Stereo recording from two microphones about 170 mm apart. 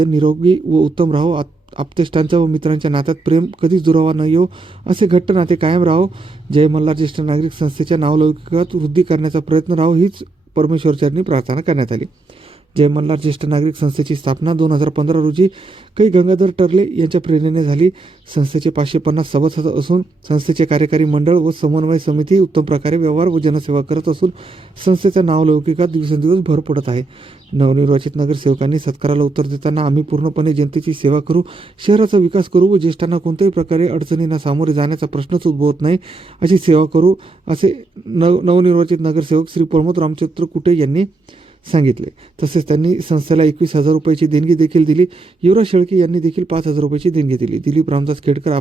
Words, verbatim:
निरोगी व उत्तम राहो. आप्तेष्टांच्या व मित्रांच्या नात्यात प्रेम कधीच दुरावा न येऊ असे घट्ट नाते कायम राहो. जय मल्हार ज्येष्ठ नागरिक संस्थेच्या नावलौकिकात वृद्धी करण्याचा प्रयत्न राहो हीच परमेश्वरचरणी प्रार्थना करण्यात आली. जय मल्हार ज्येष्ठ नागरिक संस्थेची स्थापना दोन हजार पंधरा रोजी कै गंगाधर टर्ले यांच्या प्रेरणेने झाली. संस्थेचे पाचशे पन्नास सभासद असून संस्थेचे कार्यकारी मंडळ व समन्वय समिती उत्तम प्रकारे व्यवहार व जनसेवा करत असून संस्थेच्या नावलौकिकात दिवसेंदिवस भर पडत आहे. नवनिर्वाचित नगरसेवकांनी सत्काराला उत्तर देताना आम्ही पूर्णपणे जनतेची सेवा करू, शहराचा विकास करू व ज्येष्ठांना कोणत्याही प्रकारे अडचणींना सामोरे जाण्याचा प्रश्नच उद्भवत नाही अशी सेवा करू असे नव नवनिर्वाचित नगरसेवक श्री प्रमोद रामचंद्र कुटे यांनी सांगितले. तसेच त्यांनी संस्थेला एकवीस हजार रुपयाची देणगी देखील दिली. युवराज शेळके यांनी देखील पाच हजार रुपयाची देणगी दिली. दिलीप रामदास खेडकर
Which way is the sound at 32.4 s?
30° right (ahead or behind).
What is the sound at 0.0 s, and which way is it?
Speech, 30° right (ahead or behind).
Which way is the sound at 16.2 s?
30° right (ahead or behind).